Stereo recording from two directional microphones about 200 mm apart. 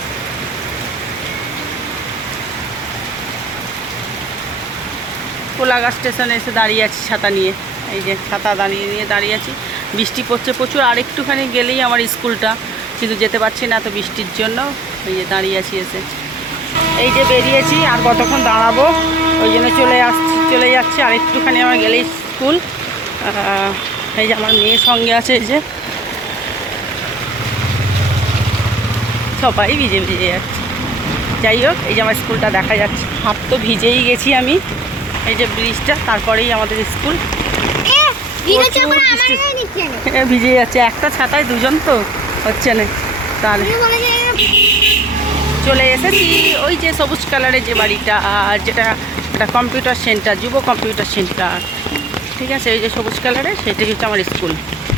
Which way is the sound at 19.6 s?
10° left (ahead or behind).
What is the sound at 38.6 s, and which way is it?
A child's voice, 55° left (ahead or behind).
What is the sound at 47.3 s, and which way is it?
Speech, centre (ahead or behind).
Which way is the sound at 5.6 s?
5° left (ahead or behind).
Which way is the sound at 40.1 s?
5° left (ahead or behind).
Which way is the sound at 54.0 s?
5° left (ahead or behind).